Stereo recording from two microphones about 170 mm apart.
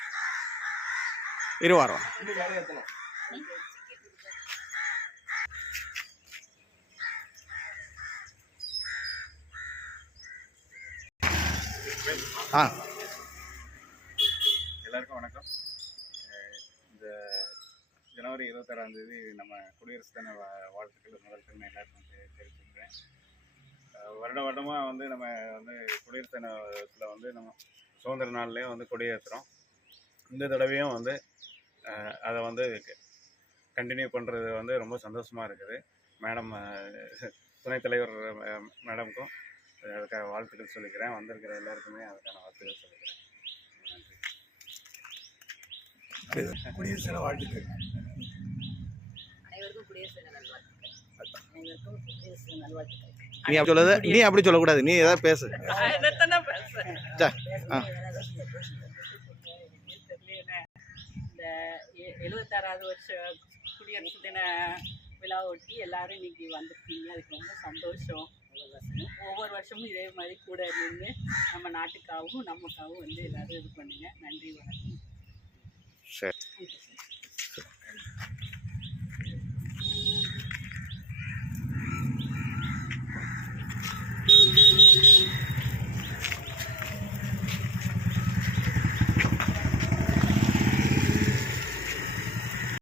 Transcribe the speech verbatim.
இருவாரம் ஆ எல்லாருக்கும் வணக்கம். இந்த ஜனவரி இருபத்தாறாம் தேதி நம்ம குடியரசு தின வாழ்த்துக்கள் முதல் தினம் எல்லாருக்கும் தெரிவிச்சுக்கிறேன். வருட வருடமாக வந்து நம்ம வந்து குடியரசு தினத்தில் வந்து நம்ம சுதந்திர நாள்லேயும் வந்து கொடியேற்றுறோம். இந்த தடவையும் வந்து அதை வந்து கண்டினியூ பண்ணுறது வந்து ரொம்ப சந்தோஷமாக இருக்குது. மேடம் துணைத் தலைவர் மேடமுக்கும் அதுக்காக வாழ்த்துக்கள் சொல்லிக்கிறேன். வந்திருக்கிற எல்லாருக்குமே அதுக்கான வாழ்த்துக்கள் சொல்லிக்கிறேன். நன்றி. குடியரசு தின வாழ்த்துக்கள். அனைவருக்கும் குடியரசு தின நல்வாழ்த்துக்கள். அனைவருக்கும் குடியரசு தின நல்வாழ்த்துக்கள். நீ அப்படி சொல்லுது, நீ அப்படி சொல்லக்கூடாது, நீ ஏதாவது பேசு. இந்த எழுபத்தாறாவது வருஷம் குடியரசு தின விழா ஒட்டி எல்லாரும் இன்னைக்கு வந்துருக்கீங்க. அதுக்கு ரொம்ப சந்தோஷம். ஒவ்வொரு வருஷமும் இதே மாதிரி கூட இருந்து நம்ம நாட்டுக்காகவும் நமக்காகவும் வந்து எல்லாரும் இது பண்ணுங்க. நன்றி, வணக்கம். சரி,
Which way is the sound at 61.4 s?
15° left (ahead or behind).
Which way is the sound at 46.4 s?
10° right (ahead or behind).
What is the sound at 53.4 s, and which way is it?
Speech, centre (ahead or behind).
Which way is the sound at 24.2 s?
25° right (ahead or behind).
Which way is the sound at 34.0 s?
10° right (ahead or behind).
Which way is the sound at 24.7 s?
25° right (ahead or behind).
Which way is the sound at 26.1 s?
20° right (ahead or behind).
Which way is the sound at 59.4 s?
20° left (ahead or behind).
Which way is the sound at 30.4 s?
10° right (ahead or behind).